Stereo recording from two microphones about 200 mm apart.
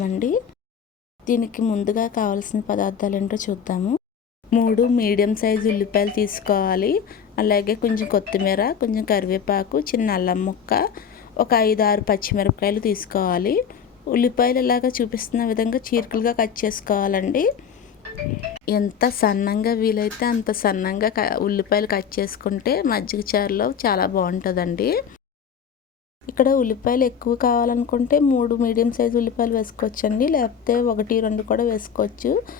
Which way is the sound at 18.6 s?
50° left (ahead or behind).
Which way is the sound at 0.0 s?
40° left (ahead or behind).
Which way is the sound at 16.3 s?
45° left (ahead or behind).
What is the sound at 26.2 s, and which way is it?
Speech, 45° left (ahead or behind).